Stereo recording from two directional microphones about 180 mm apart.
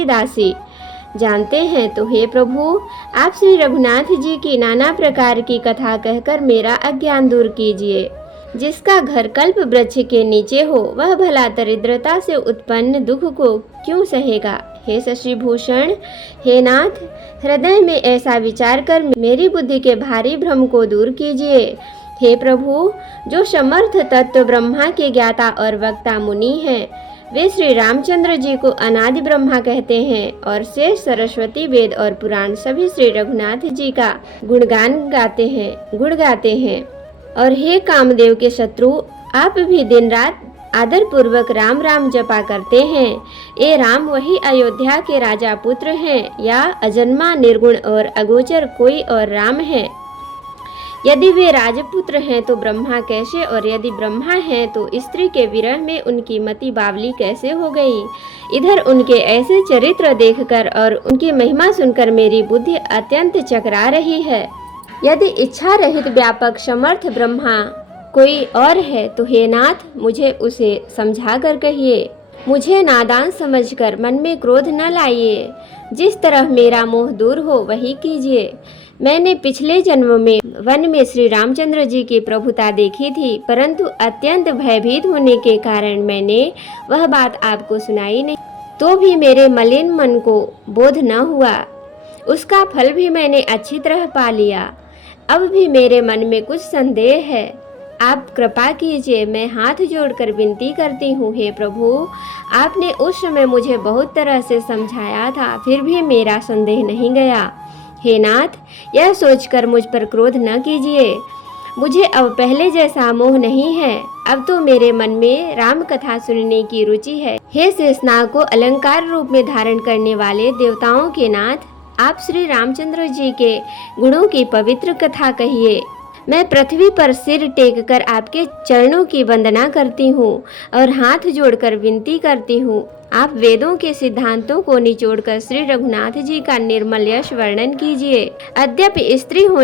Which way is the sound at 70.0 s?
30° left (ahead or behind).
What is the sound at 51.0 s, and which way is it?
A woman's voice, 30° right (ahead or behind).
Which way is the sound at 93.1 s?
40° left (ahead or behind).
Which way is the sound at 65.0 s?
15° left (ahead or behind).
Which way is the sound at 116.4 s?
40° left (ahead or behind).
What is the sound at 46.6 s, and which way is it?
A woman's voice, 30° right (ahead or behind).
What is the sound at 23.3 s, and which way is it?
A woman's voice, 25° right (ahead or behind).